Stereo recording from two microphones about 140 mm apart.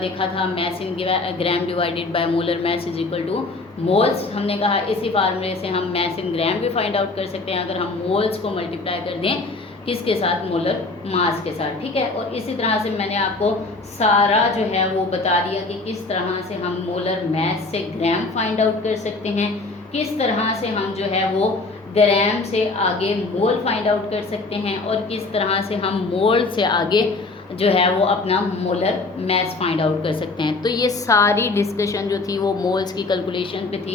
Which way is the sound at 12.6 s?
50° left (ahead or behind).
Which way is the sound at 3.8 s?
45° left (ahead or behind).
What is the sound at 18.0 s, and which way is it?
A woman's voice, 50° left (ahead or behind).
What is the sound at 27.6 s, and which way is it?
A woman's voice, 45° left (ahead or behind).